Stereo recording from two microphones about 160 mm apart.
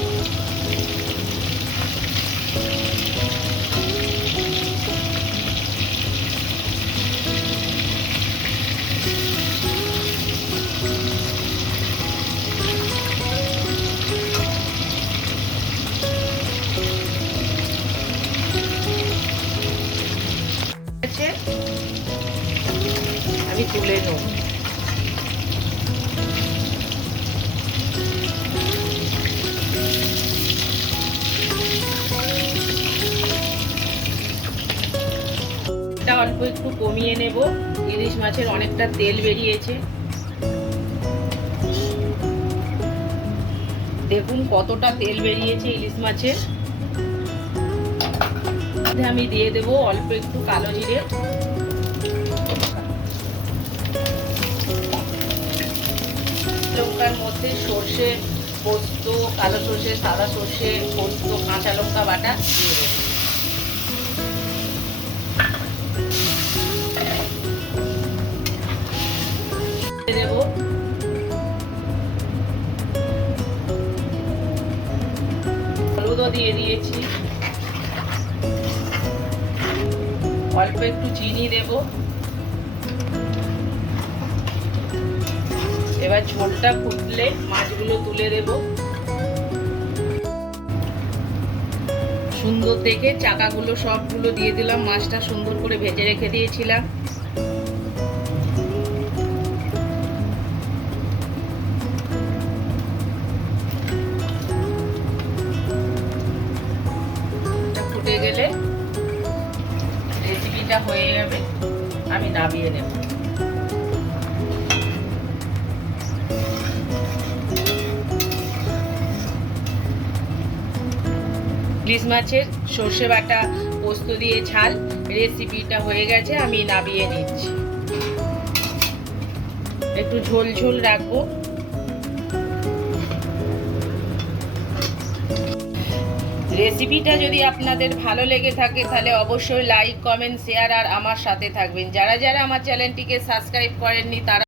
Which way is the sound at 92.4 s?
70° right (ahead or behind).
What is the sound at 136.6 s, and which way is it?
Speech, 55° right (ahead or behind).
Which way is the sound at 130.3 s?
75° right (ahead or behind).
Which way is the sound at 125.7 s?
70° right (ahead or behind).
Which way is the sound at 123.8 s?
70° right (ahead or behind).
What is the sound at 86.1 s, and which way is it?
Speech, 60° right (ahead or behind).